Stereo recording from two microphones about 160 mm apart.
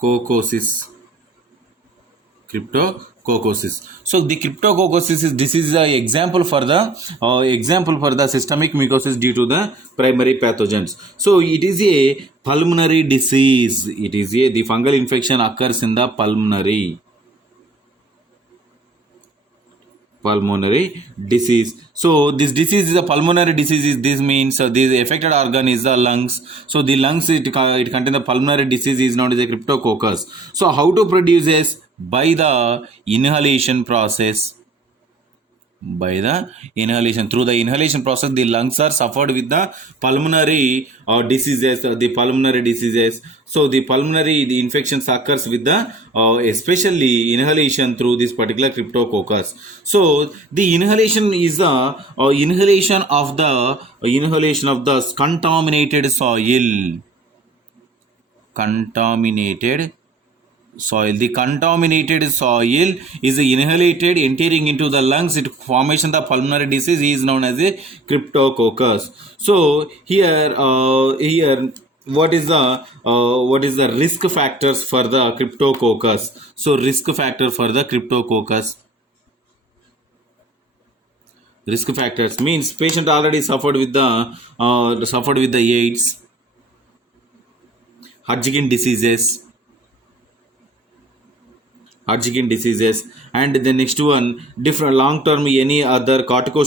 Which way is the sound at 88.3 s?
40° right (ahead or behind).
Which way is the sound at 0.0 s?
55° right (ahead or behind).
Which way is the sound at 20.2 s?
25° right (ahead or behind).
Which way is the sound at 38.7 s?
40° right (ahead or behind).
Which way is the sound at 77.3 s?
45° right (ahead or behind).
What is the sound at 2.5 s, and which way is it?
Speech, 65° right (ahead or behind).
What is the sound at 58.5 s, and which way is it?
Speech, 50° right (ahead or behind).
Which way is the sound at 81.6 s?
40° right (ahead or behind).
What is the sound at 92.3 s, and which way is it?
Speech, 40° right (ahead or behind).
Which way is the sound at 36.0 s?
45° right (ahead or behind).